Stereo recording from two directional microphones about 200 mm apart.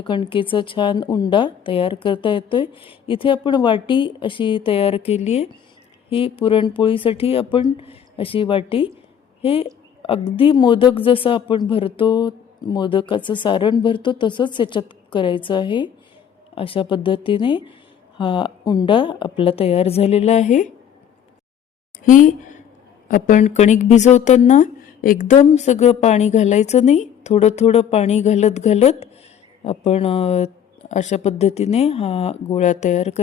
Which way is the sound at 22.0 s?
40° left (ahead or behind).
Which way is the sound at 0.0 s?
25° left (ahead or behind).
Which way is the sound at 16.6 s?
25° left (ahead or behind).